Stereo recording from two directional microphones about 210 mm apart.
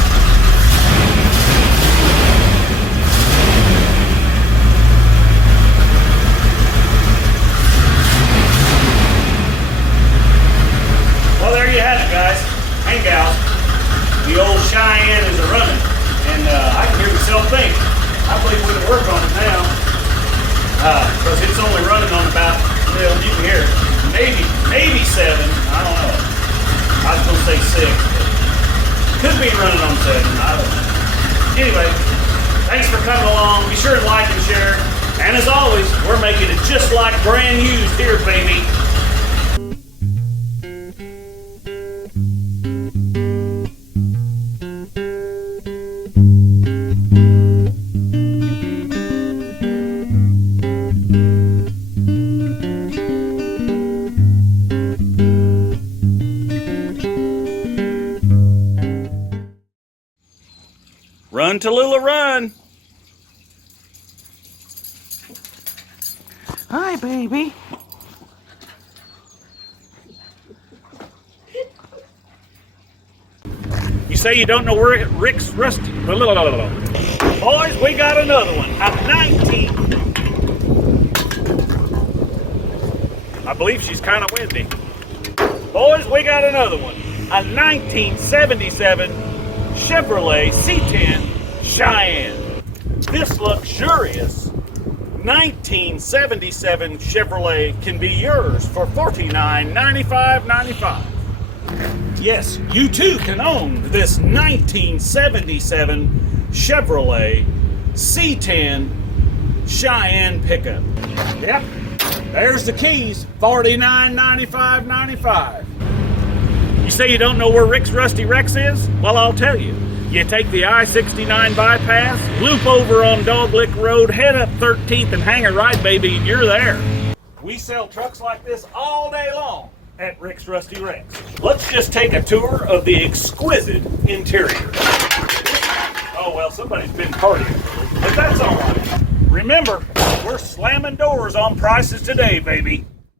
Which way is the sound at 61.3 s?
5° right (ahead or behind).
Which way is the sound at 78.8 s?
10° left (ahead or behind).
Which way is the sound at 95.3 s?
10° right (ahead or behind).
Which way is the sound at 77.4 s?
10° left (ahead or behind).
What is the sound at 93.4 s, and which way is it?
Speech, 5° right (ahead or behind).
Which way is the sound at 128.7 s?
10° right (ahead or behind).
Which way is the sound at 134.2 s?
5° right (ahead or behind).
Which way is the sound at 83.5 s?
10° left (ahead or behind).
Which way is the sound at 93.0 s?
5° right (ahead or behind).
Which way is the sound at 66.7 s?
Centre (ahead or behind).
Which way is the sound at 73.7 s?
10° left (ahead or behind).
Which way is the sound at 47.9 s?
Centre (ahead or behind).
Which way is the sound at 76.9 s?
35° left (ahead or behind).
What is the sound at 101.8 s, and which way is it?
A man's voice, 20° right (ahead or behind).